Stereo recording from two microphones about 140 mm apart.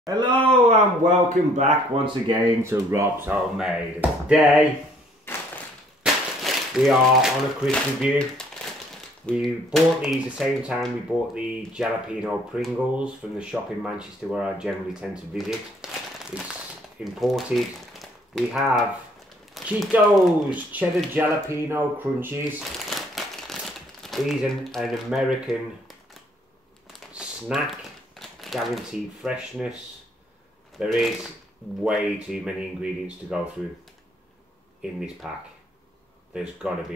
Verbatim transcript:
Hello and welcome back once again to Rob's Homemade. And today we are on a crisp review. We bought these the same time we bought the jalapeno Pringles from the shop in Manchester where I generally tend to visit. It's imported. We have Cheetos Cheddar Jalapeno Crunchies. These are an American snack. Guaranteed freshness. There is way too many ingredients to go through in this pack. There's got to be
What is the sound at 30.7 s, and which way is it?
Speech, centre (ahead or behind).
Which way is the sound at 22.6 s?
Centre (ahead or behind).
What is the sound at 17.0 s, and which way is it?
Speech, centre (ahead or behind).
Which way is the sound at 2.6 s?
20° right (ahead or behind).